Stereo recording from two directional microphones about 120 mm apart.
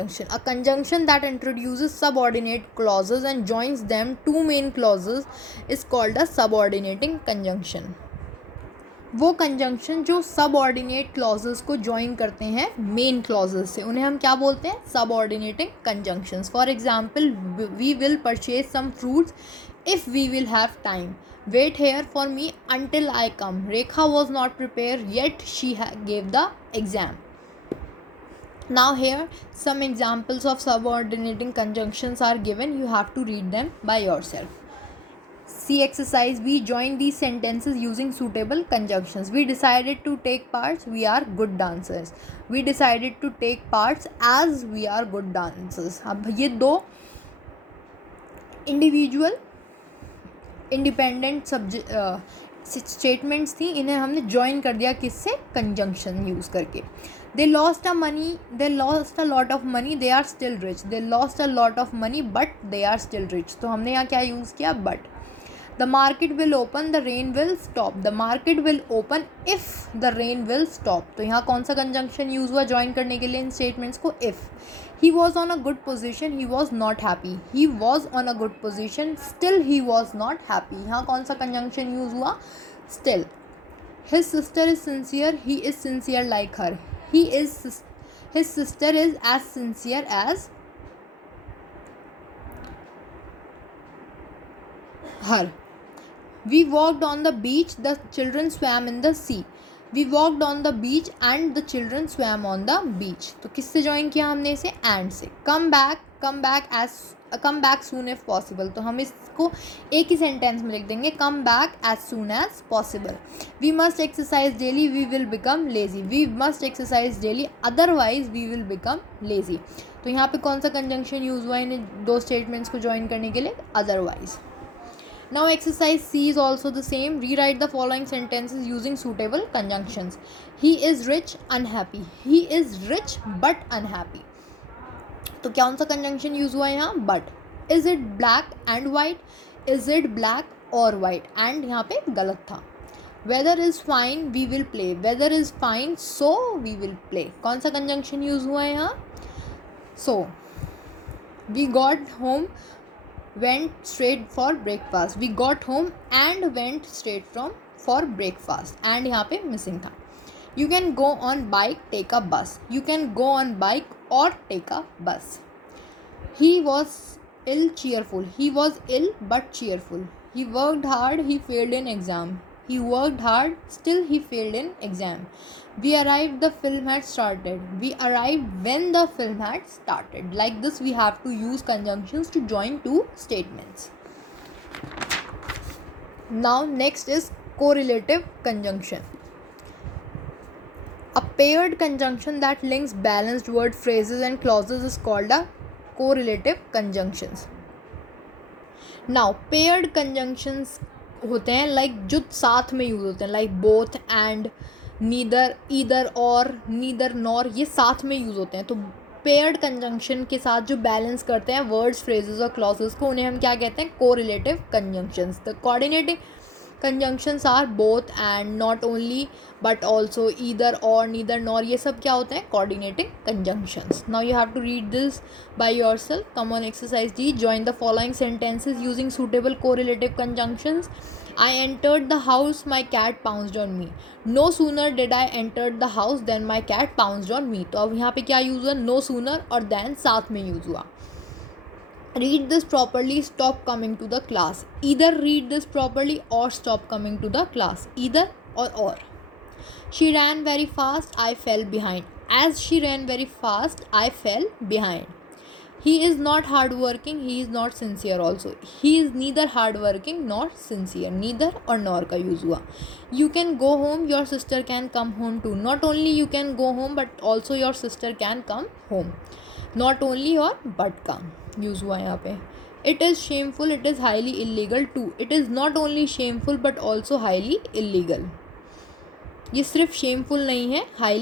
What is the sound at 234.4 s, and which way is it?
A woman's voice, 40° left (ahead or behind).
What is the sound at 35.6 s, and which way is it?
A woman's voice, 25° left (ahead or behind).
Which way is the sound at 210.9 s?
35° left (ahead or behind).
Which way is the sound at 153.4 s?
35° left (ahead or behind).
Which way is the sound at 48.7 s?
25° left (ahead or behind).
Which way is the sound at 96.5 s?
30° left (ahead or behind).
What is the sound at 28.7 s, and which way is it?
A woman's voice, 40° left (ahead or behind).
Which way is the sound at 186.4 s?
35° left (ahead or behind).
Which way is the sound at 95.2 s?
40° left (ahead or behind).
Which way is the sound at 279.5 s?
45° left (ahead or behind).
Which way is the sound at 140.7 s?
35° left (ahead or behind).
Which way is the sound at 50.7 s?
25° left (ahead or behind).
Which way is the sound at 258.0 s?
40° left (ahead or behind).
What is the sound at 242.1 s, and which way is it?
A woman's voice, 40° left (ahead or behind).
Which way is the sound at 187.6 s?
25° left (ahead or behind).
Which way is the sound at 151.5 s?
35° left (ahead or behind).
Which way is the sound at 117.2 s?
30° left (ahead or behind).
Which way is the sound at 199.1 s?
40° left (ahead or behind).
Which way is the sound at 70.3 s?
25° left (ahead or behind).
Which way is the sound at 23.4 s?
35° left (ahead or behind).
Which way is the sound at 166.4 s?
35° left (ahead or behind).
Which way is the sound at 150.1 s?
40° left (ahead or behind).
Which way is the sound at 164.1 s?
35° left (ahead or behind).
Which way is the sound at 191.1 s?
30° left (ahead or behind).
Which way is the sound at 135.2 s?
35° left (ahead or behind).